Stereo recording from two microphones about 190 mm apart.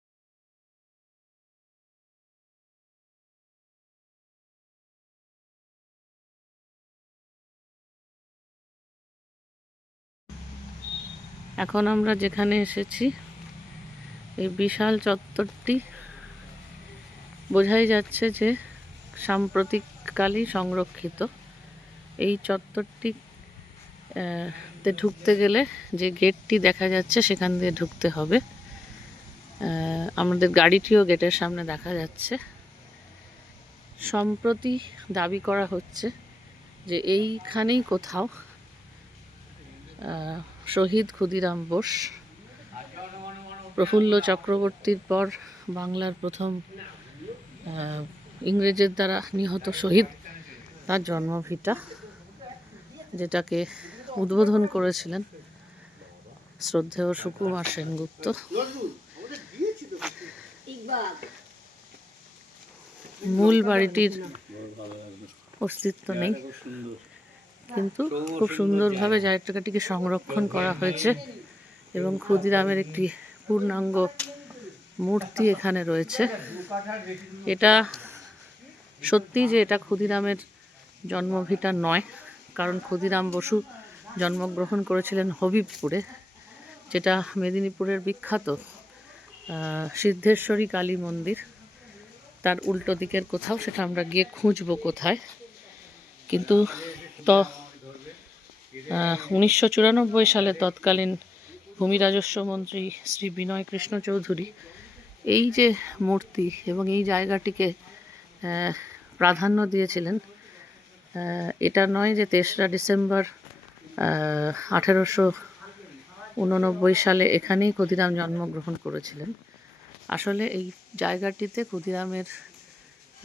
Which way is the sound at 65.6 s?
10° right (ahead or behind).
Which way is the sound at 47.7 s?
35° right (ahead or behind).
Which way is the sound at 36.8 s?
25° right (ahead or behind).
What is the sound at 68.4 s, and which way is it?
Speech, 10° right (ahead or behind).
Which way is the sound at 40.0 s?
25° right (ahead or behind).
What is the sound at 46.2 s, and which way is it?
Speech, 35° right (ahead or behind).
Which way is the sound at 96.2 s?
15° right (ahead or behind).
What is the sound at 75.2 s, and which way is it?
Speech, 15° right (ahead or behind).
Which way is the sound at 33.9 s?
10° right (ahead or behind).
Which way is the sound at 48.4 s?
20° right (ahead or behind).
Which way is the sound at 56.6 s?
Centre (ahead or behind).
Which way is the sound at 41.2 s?
20° right (ahead or behind).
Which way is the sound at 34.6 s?
25° right (ahead or behind).